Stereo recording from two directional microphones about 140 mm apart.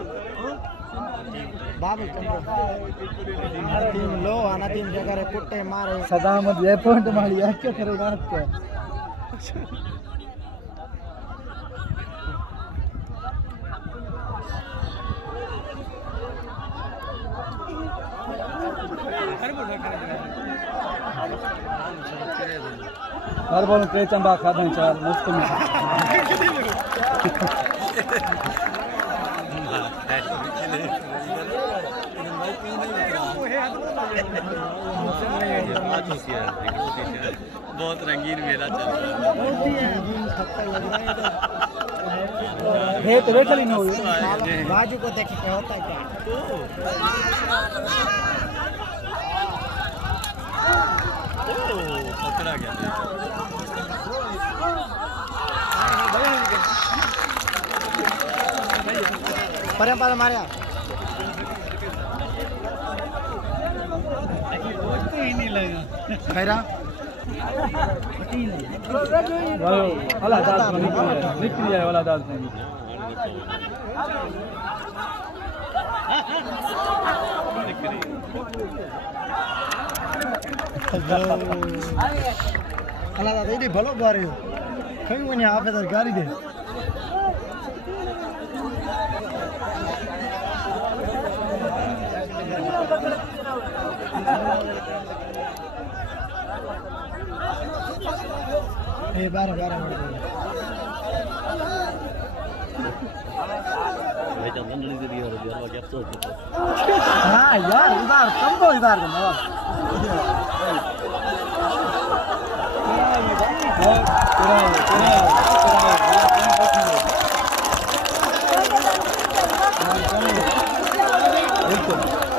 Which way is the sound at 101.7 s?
30° left (ahead or behind).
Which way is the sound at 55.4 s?
15° left (ahead or behind).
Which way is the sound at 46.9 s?
25° left (ahead or behind).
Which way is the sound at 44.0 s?
35° left (ahead or behind).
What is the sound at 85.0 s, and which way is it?
A man's voice, 70° left (ahead or behind).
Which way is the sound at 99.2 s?
60° left (ahead or behind).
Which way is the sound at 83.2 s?
90° left.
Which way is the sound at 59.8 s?
40° left (ahead or behind).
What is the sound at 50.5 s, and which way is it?
Run, 25° left (ahead or behind).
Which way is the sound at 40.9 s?
50° left (ahead or behind).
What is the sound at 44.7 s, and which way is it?
A man's voice, 50° left (ahead or behind).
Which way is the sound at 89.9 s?
45° left (ahead or behind).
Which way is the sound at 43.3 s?
45° right (ahead or behind).